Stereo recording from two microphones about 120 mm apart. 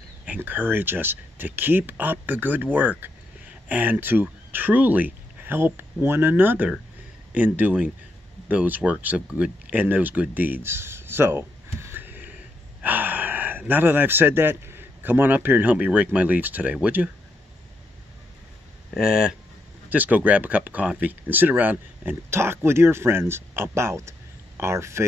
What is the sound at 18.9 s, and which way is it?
Speech, 5° right (ahead or behind).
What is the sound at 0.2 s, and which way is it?
Speech, 15° right (ahead or behind).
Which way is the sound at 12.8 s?
15° right (ahead or behind).